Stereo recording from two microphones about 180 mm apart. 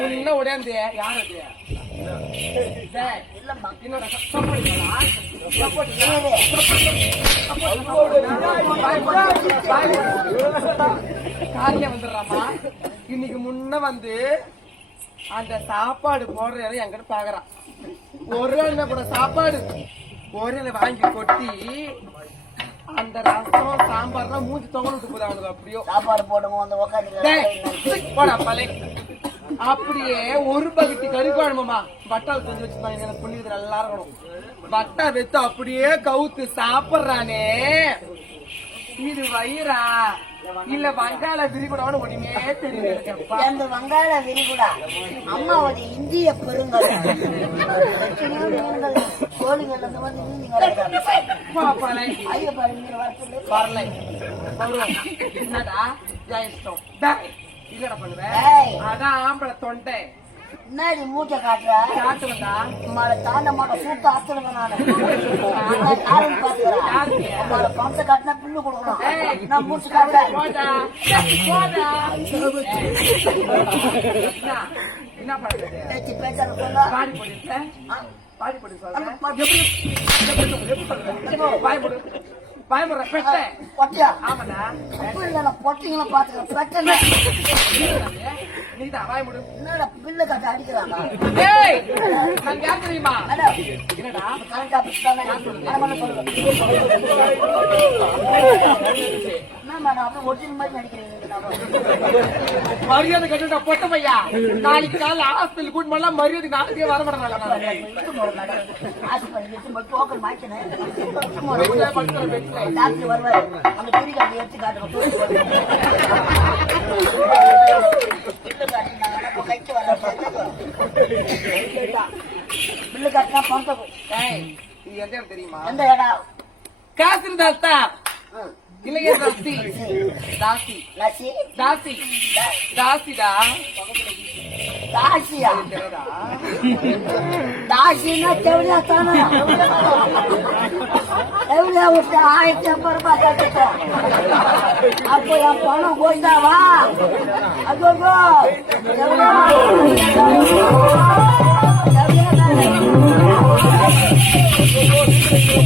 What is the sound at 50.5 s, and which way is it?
A man's voice, centre (ahead or behind).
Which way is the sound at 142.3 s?
15° right (ahead or behind).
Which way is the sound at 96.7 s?
45° right (ahead or behind).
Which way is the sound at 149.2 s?
Centre (ahead or behind).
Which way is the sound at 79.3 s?
Centre (ahead or behind).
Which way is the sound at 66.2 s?
55° right (ahead or behind).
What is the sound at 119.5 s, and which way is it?
Speech, centre (ahead or behind).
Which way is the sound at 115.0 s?
25° right (ahead or behind).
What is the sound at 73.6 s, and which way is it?
Speech, centre (ahead or behind).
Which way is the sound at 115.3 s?
45° right (ahead or behind).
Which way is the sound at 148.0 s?
15° right (ahead or behind).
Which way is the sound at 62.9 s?
15° right (ahead or behind).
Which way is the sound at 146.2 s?
15° right (ahead or behind).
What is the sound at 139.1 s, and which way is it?
Speech, 45° right (ahead or behind).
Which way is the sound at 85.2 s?
15° right (ahead or behind).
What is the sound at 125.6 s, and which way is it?
Speech, 5° right (ahead or behind).